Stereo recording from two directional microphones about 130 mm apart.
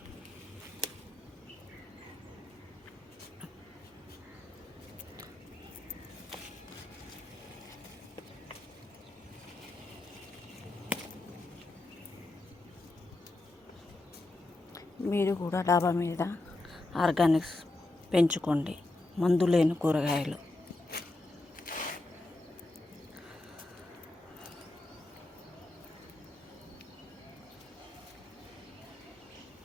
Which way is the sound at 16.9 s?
Centre (ahead or behind).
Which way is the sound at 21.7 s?
90° left.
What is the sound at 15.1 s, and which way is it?
A woman's voice, 20° left (ahead or behind).